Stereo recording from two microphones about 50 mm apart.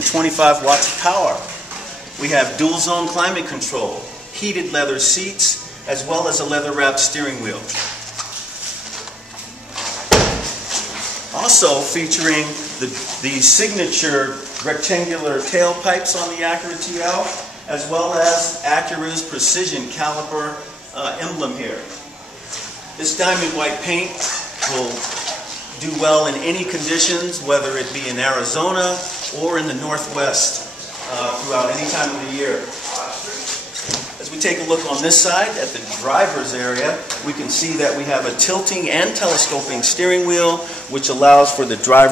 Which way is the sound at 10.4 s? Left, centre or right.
Centre.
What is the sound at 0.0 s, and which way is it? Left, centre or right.
Speech, right.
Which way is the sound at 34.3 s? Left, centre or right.
Centre.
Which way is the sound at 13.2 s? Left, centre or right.
Centre.